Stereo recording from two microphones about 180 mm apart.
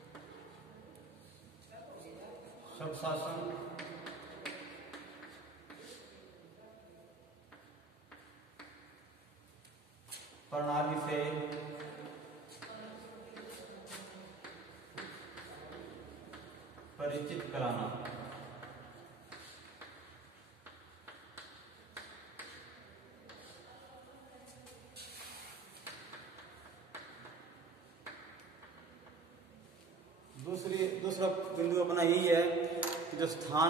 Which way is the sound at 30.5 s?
20° right (ahead or behind).